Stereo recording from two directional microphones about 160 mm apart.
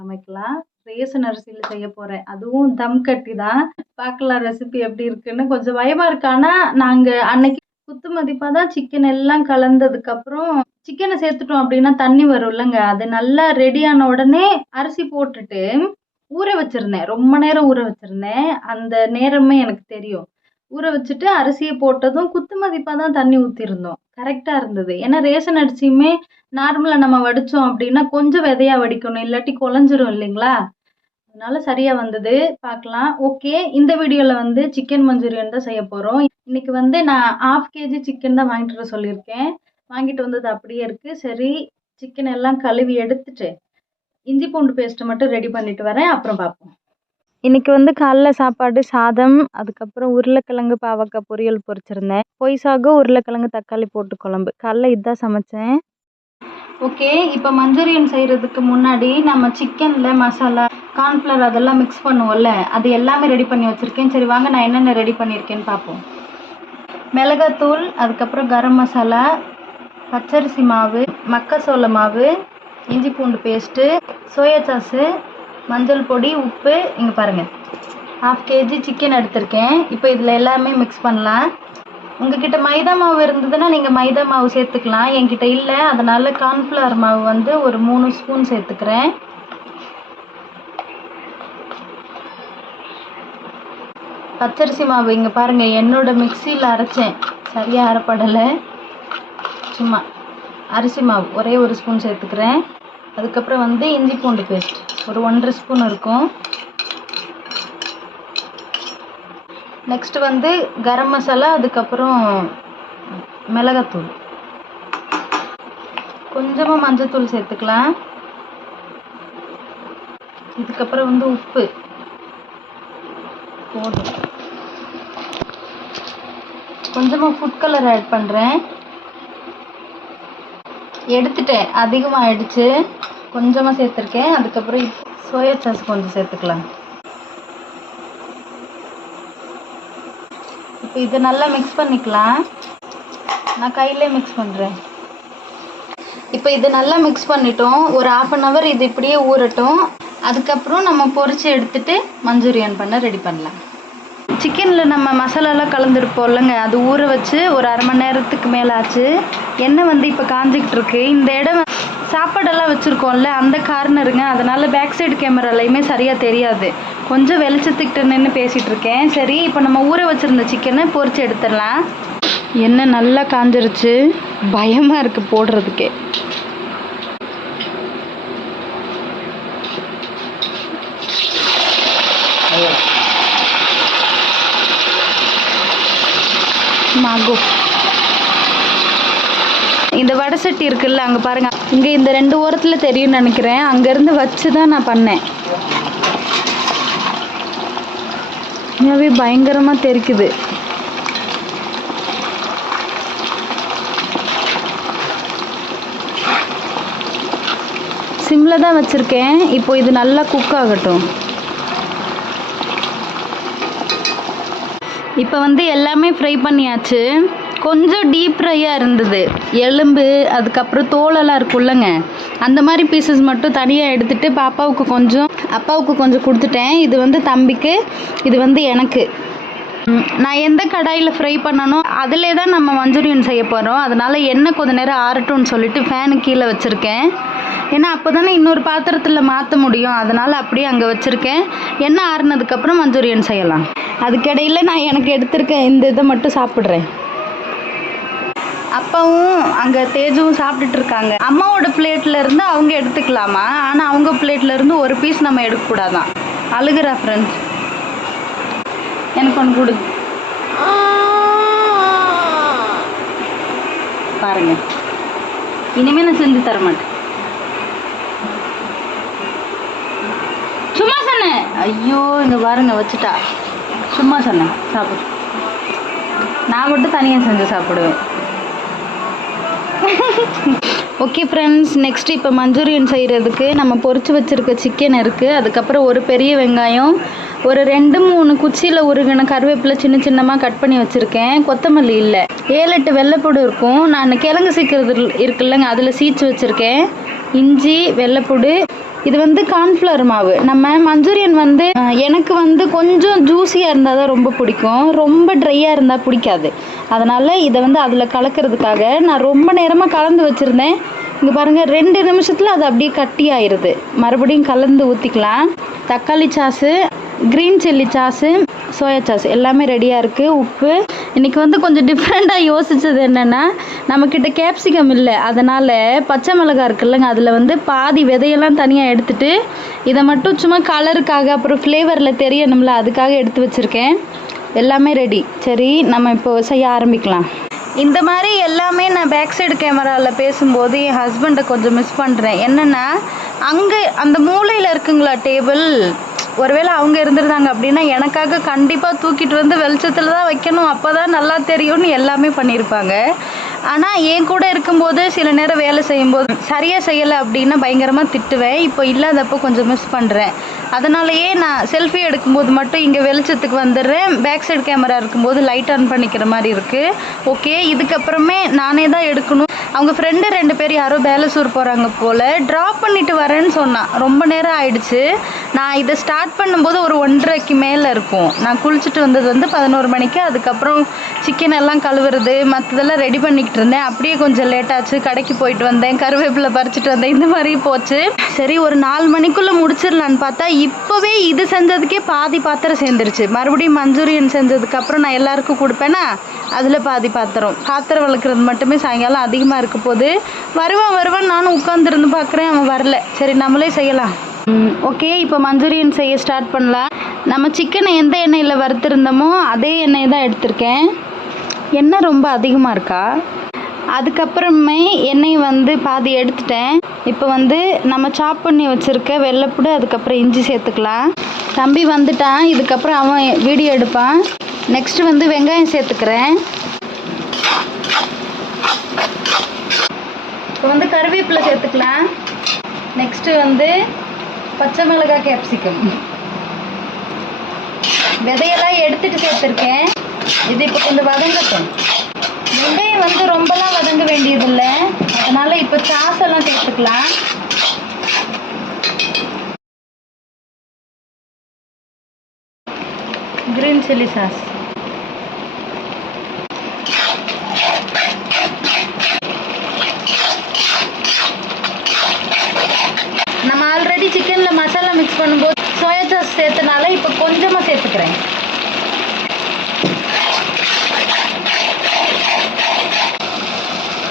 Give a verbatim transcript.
சமைக்கலாம். ரேஷன் அரிசியில் செய்ய போகிறேன், அதுவும் தம் கட்டி தான். பார்க்கலாம் ரெசிபி எப்படி இருக்குன்னு. கொஞ்சம் பயமாக இருக்கு. ஆனால் நாங்கள் அன்னைக்கு குத்து மதிப்பாக தான் சிக்கன் எல்லாம் கலந்ததுக்கப்புறம் சிக்கனை சேர்த்துட்டோம் அப்படின்னா தண்ணி வரும் இல்லைங்க, அது நல்லா ரெடியான உடனே அரிசி போட்டுட்டு ஊற வச்சுருந்தேன். ரொம்ப நேரம் ஊற வச்சுருந்தேன், அந்த நேரமே எனக்கு தெரியும். ஊற வச்சுட்டு அரிசியை போட்டதும் குத்து மதிப்பாக தான் தண்ணி ஊற்றிருந்தோம். கரெக்டாக இருந்தது. ஏன்னா ரேஷன் அரிசியுமே நார்மலாக நம்ம வடித்தோம் அப்படின்னா கொஞ்சம் விதையாக வடிக்கணும், இல்லாட்டி குழஞ்சிரும் இல்லைங்களா. அதனால சரியாக வந்தது. பார்க்கலாம். ஓகே, இந்த வீடியோவில் வந்து சிக்கன் மஞ்சூரியன் தான் செய்ய போகிறோம். இன்றைக்கி வந்து நான் ஹாஃப் கேஜி சிக்கன் தான் வாங்கிட்டு வர சொல்லியிருக்கேன். வாங்கிட்டு வந்தது அப்படியே இருக்குது. சரி, சிக்கன் எல்லாம் கழுவி எடுத்துட்டு இஞ்சி பூண்டு பேஸ்ட்டை மட்டும் ரெடி பண்ணிட்டு வரேன், அப்புறம் பார்ப்போம். இன்றைக்கி வந்து காலைல சாப்பாடு சாதம், அதுக்கப்புறம் உருளைக்கிழங்கு பாவக்காய் பொரியல் பொரிச்சிருந்தேன். பொய் சாகம் உருளைக்கிழங்கு தக்காளி போட்டு குழம்பு. காலைல இதுதான் சமைச்சேன். ஓகே, இப்போ மஞ்சூரியன் செய்கிறதுக்கு முன்னாடி நம்ம சிக்கனில் மசாலா கார்ன்ஃப்ளவர் அதெல்லாம் மிக்ஸ் பண்ணுவோம்ல, அது எல்லாமே ரெடி பண்ணி வச்சுருக்கேன். சரி வாங்க நான் என்னென்ன ரெடி பண்ணியிருக்கேன்னு பார்ப்போம். மிளகாத்தூள், அதுக்கப்புறம் கரம் மசாலா, பச்சரிசி மாவு, மக்காசோள மாவு, இஞ்சி பூண்டு பேஸ்ட்டு, சோயா சாஸு, மஞ்சள் பொடி, உப்பு. இங்கே பாருங்கள், ஹாஃப் கேஜி சிக்கன் எடுத்திருக்கேன். இப்போ இதில் எல்லாமே மிக்ஸ் பண்ணலாம். உங்ககிட்ட மைதா மாவு இருந்ததுன்னா நீங்கள் மைதா மாவு சேர்த்துக்கலாம். என்கிட்ட இல்லை, அதனால் கார்ன்ஃப்ளவர் மாவு வந்து ஒரு மூணு ஸ்பூன் சேர்த்துக்கிறேன். பச்சரிசி மாவு இங்கே பாருங்கள், என்னோடய மிக்சியில் அரைச்சேன், சரியாக அரைப்படலை. சும்மா அரிசி மாவு ஒரே ஒரு ஸ்பூன் சேர்த்துக்கிறேன். அதுக்கப்புறம் வந்து இஞ்சி பூண்டு பேஸ்ட் ஒரு ஒன்றரை ஸ்பூன் இருக்கும். நெக்ஸ்ட்டு வந்து கரம் மசாலா, அதுக்கப்புறம் மிளகாத்தூள், கொஞ்சமாக மஞ்சத்தூள் சேர்த்துக்கலாம். இதுக்கப்புறம் வந்து உப்பு போதும். கொஞ்சமாக ஃபுட் கலர் ஆட் பண்ணுறேன். எடுத்துட்டேன், அதிகமாக ஆயிடுச்சு, கொஞ்சமாக சேர்த்துருக்கேன். அதுக்கப்புறம் சோயா சாஸ் கொஞ்சம் சேர்த்துக்கலாம். இப்போ இதை நல்லா மிக்ஸ் பண்ணிக்கலாம். நான் கையிலே மிக்ஸ் பண்ணுறேன். இப்போ இதை நல்லா மிக்ஸ் பண்ணிட்டோம். ஒரு ஆஃப் அன் ஹவர் இது இப்படியே ஊறட்டும். அதுக்கப்புறம் நம்ம பொரிச்சு எடுத்துட்டு மஞ்சூரியன் பண்ண ரெடி பண்ணலாம். சிக்கனில் நம்ம மசாலாலாம் கலந்துருப்போம் இல்லைங்க, அது ஊற வச்சு ஒரு அரை மணி நேரத்துக்கு மேலே ஆச்சு. எண்ணெய் வந்து இப்போ காஞ்சிக்கிட்டு இருக்கு. இந்த இடம் சாப்பாடெல்லாம் வச்சுருக்கோம்ல, அந்த கார்னருங்க, அதனால் பேக் சைடு கேமராலையுமே சரியாக தெரியாது. கொஞ்சம் வெளிச்சத்துக்கிட்ட நின்று பேசிகிட்டு இருக்கேன். சரி, இப்போ நம்ம ஊற வச்சுருந்த சிக்கனை பொரிச்சு எடுத்துடலாம். எண்ணெய் நல்லா காஞ்சிருச்சு, பயமாக இருக்குது போடுறதுக்கே. மாங்கோ இந்த வடை சட்டி இருக்குல்ல, அங்கே பாருங்கள், இங்கே இந்த ரெண்டு ஓரத்தில் தெரியும்னு நினைக்கிறேன். அங்கேருந்து வச்சு தான் நான் பண்ணேன். உண்மையாகவே பயங்கரமாக தெரிக்குது. சிம்மில் தான் வச்சுருக்கேன். இப்போ இது நல்லா குக் ஆகட்டும். இப்போ வந்து எல்லாமே ஃப்ரை பண்ணியாச்சு. கொஞ்சம் டீப் ஃப்ரையாக இருந்தது. எலும்பு அதுக்கப்புறம் தோலெல்லாம் இருக்குல்லங்க, அந்த மாதிரி பீசஸ் மட்டும் தனியாக எடுத்துகிட்டு பாப்பாவுக்கு கொஞ்சம் அப்பாவுக்கு கொஞ்சம் கொடுத்துட்டேன். இது வந்து தம்பிக்கு, இது வந்து எனக்கு. நான் எந்த கடாயில் ஃப்ரை பண்ணணும் அதிலே தான் நம்ம மஞ்சூரியன் செய்ய போகிறோம். அதனால் எண்ணெய் கொஞ்சம் நேரம் ஆறட்டும்னு சொல்லிட்டு ஃபேனு கீழே வச்சுருக்கேன். ஏன்னா அப்போ தானே இன்னொரு பாத்திரத்தில் மாற்ற முடியும். அதனால் அப்படியே அங்கே வச்சுருக்கேன். எண்ணெய் ஆறுனதுக்கப்புறம் மஞ்சூரியன் செய்யலாம். அதுக்கிடையில் நான் எனக்கு எடுத்திருக்கேன் இந்த இதை மட்டும் சாப்பிட்றேன். அப்பாவும் அங்கே தேஜுவும் சாப்பிட்டுட்டு இருக்காங்க. அம்மாவோட பிளேட்ல இருந்து அவங்க எடுத்துக்கலாமா, ஆனால் அவங்க பிளேட்ல இருந்து ஒரு பீஸ் நம்ம எடுக்கக்கூடாதான். அழுகுறா ஃப்ரெண்ட்ஸ். எனக்கு ஒன்று கொடு பாருங்க. இனிமே நான் செஞ்சு தர மாட்டேன். சும்மா சொன்னேன். ஐயோ இங்க பாருங்க வச்சுட்டா. சும்மா சொன்னேன் சாப்பிடு. நான் மட்டும் தனியாக செஞ்சு சாப்பிடுவேன். ஓகே ஃப்ரெண்ட்ஸ், நெக்ஸ்ட் இப்போ மஞ்சூரியன் செய்கிறதுக்கு நம்ம பொரிச்சு வச்சுருக்க சிக்கன் இருக்குது. அதுக்கப்புறம் ஒரு பெரிய வெங்காயம், ஒரு ரெண்டு மூணு குச்சியில் உருகின கருவேப்பிலை சின்ன சின்னமாக கட் பண்ணி வச்சுருக்கேன். கொத்தமல்லி இல்லை, ஏழு எட்டு வெள்ளைப்பூடு இருக்கும். நான் கிழங்கு சீக்கிறது இருக்குல்லங்க, அதில் சீச்சு வச்சுருக்கேன். இஞ்சி, வெள்ளைப்பூடு. இது வந்து கார்ன்ஃப்ளவர் மாவு. நம்ம மஞ்சூரியன் வந்து எனக்கு வந்து கொஞ்சம் ஜூஸியாக இருந்தால் தான் ரொம்ப பிடிக்கும், ரொம்ப ட்ரையாக இருந்தால் பிடிக்காது. அதனால் இதை வந்து அதில் கலக்கிறதுக்காக நான் ரொம்ப நேரமாக கலந்து வச்சுருந்தேன். இங்கே பாருங்கள், ரெண்டு நிமிஷத்தில் அது அப்படியே கட்டி ஆயிடுது. மறுபடியும் கலந்து ஊற்றிக்கலாம். தக்காளி sauce, green chilli sauce, soya sauce எல்லாமே ரெடியாக இருக்குது. உப்பு. இன்றைக்கி வந்து கொஞ்சம் டிஃப்ரெண்ட்டாக யோசித்தது என்னென்னா, நம்மக்கிட்ட கேப்சிகம் இல்லை, அதனால் பச்சை மிளகாய் இருக்குல்லங்க, அதில் வந்து பாதி விதையெல்லாம் தனியாக எடுத்துகிட்டு இதை மட்டும் சும்மா கலருக்காக அப்புறம் ஃப்ளேவரில் தெரியணும்ல, அதுக்காக எடுத்து வச்சுருக்கேன். எல்லாமே ரெடி. சரி, நம்ம இப்போ செய்ய ஆரம்பிக்கலாம். இந்த மாதிரி எல்லாமே நான் பேக் சைடு கேமராவில் பேசும்போது என் ஹஸ்பண்டை கொஞ்சம் மிஸ் பண்ணுறேன். என்னென்னா, அங்கே அந்த மூலையில் இருக்குங்களா டேபிள், ஒருவேளை அவங்க இருந்திருந்தாங்க அப்படின்னா எனக்காக கண்டிப்பாக தூக்கிட்டு வந்து வெளிச்சத்தில் தான் வைக்கணும், அப்போ தான் நல்லா தெரியும்னு எல்லாமே பண்ணியிருப்பாங்க. ஆனால் என் கூட இருக்கும்போது சில நேரம் வேலை செய்யும்போது சரியாக செய்யலை அப்படின்னா பயங்கரமாக திட்டுவேன். இப்போ இல்லாதப்போ கொஞ்சம் மிஸ் பண்ணுறேன். அதனாலேயே நான் செல்ஃபி எடுக்கும்போது மட்டும் இங்கே வெளிச்சத்துக்கு வந்துடுறேன். பேக் சைடு கேமரா இருக்கும்போது லைட் ஆன் பண்ணிக்கிற மாதிரி இருக்குது. ஓகே, இதுக்கப்புறமே நானே தான் எடுக்கணும். அவங்க ஃப்ரெண்டு ரெண்டு பேர் யாரோ பேலசூர் போகிறாங்க போல், ட்ராப் பண்ணிட்டு வரேன்னு சொன்னான். ரொம்ப நேரம் ஆயிடுச்சு. நான் இதை ஸ்டார்ட் பண்ணும்போது ஒரு ஒன்றரைக்கு மேலே இருக்கும். நான் குளிச்சுட்டு வந்தது வந்து பதினோரு மணிக்கு. அதுக்கப்புறம் சிக்கன் எல்லாம் கழுவுறது மற்றதெல்லாம் ரெடி பண்ணிக்கிட்டு இருந்தேன். அப்படியே கொஞ்சம் லேட்டாச்சு. கடைக்கு போயிட்டு வந்தேன், கருவேப்பிலை பறிச்சுட்டு வந்தேன், இந்த மாதிரி போச்சு. சரி, ஒரு நாலு மணிக்குள்ளே முடிச்சிடலான்னு பார்த்தா இப்போவே இது செஞ்சதுக்கே பாதி பாத்திரம் சேர்ந்துருச்சு. மறுபடியும் மஞ்சூரியன் செஞ்சதுக்கப்புறம் நான் எல்லாருக்கும் கொடுப்பேன்னா அதில் பாதி பாத்திரம் பாத்திரம் வளர்க்குறது மட்டுமே சாயங்காலம் அதிகமாக இருக்க போது. வருவான் வருவான் நானும் உட்காந்துருந்து பார்க்குறேன், அவன் வரல. சரி, நம்மளே செய்யலாம். ஓகே, இப்போ மஞ்சூரியன் செய்ய ஸ்டார்ட் பண்ணலாம். நம்ம சிக்கனை எந்த எண்ணெயில் வறுத்துருந்தோமோ அதே எண்ணெய் தான் எடுத்திருக்கேன். எண்ணெய் ரொம்ப அதிகமாக இருக்கா? அதுக்கப்புறமே எண்ணெய் வந்து பாதி எடுத்துட்டேன். இப்போ வந்து நம்ம சாப் பண்ணி வச்சுருக்க வெள்ளைப்பூடு, அதுக்கப்புறம் இஞ்சி சேர்த்துக்கலாம். தம்பி வந்துட்டான், இதுக்கப்புறம் அவன் வீடியோ எடுப்பான். நெக்ஸ்ட்டு வந்து வெங்காயம் சேர்த்துக்கிறேன். இப்போ வந்து கருவேப்பிலை சேர்த்துக்கலாம். நெக்ஸ்ட்டு வந்து பச்சை மிளகாய், கேப்சிகம் விதையெல்லாம் எடுத்துட்டு சேர்த்துருக்கேன். இது இப்போ கொஞ்சம் வதங்கட்டும். வெங்காயம் வந்து ரொம்பலாம் வதங்க வேண்டியதில்லை, அதனால இப்போ சாஸ் எல்லாம் சேர்த்துக்கலாம். கிரீன் சில்லி சாஸ், நம்ம ஆல்ரெடி சிக்கனில் மசாலா மிக்ஸ் பண்ணும்போது சோயா சாஸ் சேர்த்தனால இப்போ கொஞ்சமாக சேர்த்துக்கிறேன்.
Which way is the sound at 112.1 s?
5° right (ahead or behind).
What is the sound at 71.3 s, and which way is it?
A woman's voice, centre (ahead or behind).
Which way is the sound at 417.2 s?
20° right (ahead or behind).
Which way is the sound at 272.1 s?
10° left (ahead or behind).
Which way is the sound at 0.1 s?
Centre (ahead or behind).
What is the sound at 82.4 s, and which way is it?
A woman's voice, 20° right (ahead or behind).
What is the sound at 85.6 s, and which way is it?
A woman's voice, 15° right (ahead or behind).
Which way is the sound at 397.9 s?
Centre (ahead or behind).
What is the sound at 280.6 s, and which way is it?
Speech, centre (ahead or behind).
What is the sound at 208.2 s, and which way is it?
Speech, 10° right (ahead or behind).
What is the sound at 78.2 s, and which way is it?
A woman's voice, 20° right (ahead or behind).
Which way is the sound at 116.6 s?
20° right (ahead or behind).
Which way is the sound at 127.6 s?
15° right (ahead or behind).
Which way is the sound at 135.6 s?
5° right (ahead or behind).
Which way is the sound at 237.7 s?
15° right (ahead or behind).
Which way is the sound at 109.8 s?
25° right (ahead or behind).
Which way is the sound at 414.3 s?
25° right (ahead or behind).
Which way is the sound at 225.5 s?
15° right (ahead or behind).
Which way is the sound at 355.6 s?
Centre (ahead or behind).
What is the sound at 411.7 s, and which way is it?
Speech, 10° right (ahead or behind).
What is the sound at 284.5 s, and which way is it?
A woman's voice, 5° right (ahead or behind).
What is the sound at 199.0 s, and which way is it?
Speech, 10° right (ahead or behind).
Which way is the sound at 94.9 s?
25° right (ahead or behind).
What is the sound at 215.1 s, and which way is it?
A woman's voice, centre (ahead or behind).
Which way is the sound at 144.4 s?
15° right (ahead or behind).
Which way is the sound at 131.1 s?
10° right (ahead or behind).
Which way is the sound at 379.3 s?
Centre (ahead or behind).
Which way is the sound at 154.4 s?
Centre (ahead or behind).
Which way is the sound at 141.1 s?
15° right (ahead or behind).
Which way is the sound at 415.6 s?
10° right (ahead or behind).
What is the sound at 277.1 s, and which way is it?
A woman's voice, 10° right (ahead or behind).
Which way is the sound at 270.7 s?
5° left (ahead or behind).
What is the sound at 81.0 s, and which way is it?
A woman's voice, 5° right (ahead or behind).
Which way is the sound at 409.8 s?
25° right (ahead or behind).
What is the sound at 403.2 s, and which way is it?
Speech, centre (ahead or behind).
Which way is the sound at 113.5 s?
15° right (ahead or behind).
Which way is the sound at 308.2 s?
10° right (ahead or behind).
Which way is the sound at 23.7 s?
Centre (ahead or behind).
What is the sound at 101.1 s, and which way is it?
A woman's voice, 20° right (ahead or behind).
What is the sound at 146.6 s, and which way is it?
Speech, 15° right (ahead or behind).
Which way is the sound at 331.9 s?
Centre (ahead or behind).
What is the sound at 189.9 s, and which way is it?
Speech, centre (ahead or behind).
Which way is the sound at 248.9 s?
5° left (ahead or behind).